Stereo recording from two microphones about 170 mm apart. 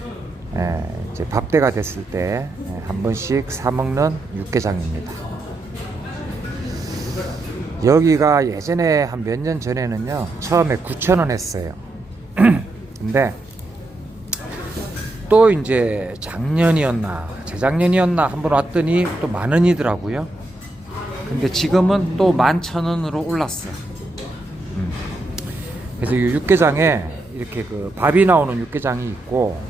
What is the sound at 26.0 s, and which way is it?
Speech, 10° right (ahead or behind).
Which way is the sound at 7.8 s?
15° right (ahead or behind).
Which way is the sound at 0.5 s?
15° right (ahead or behind).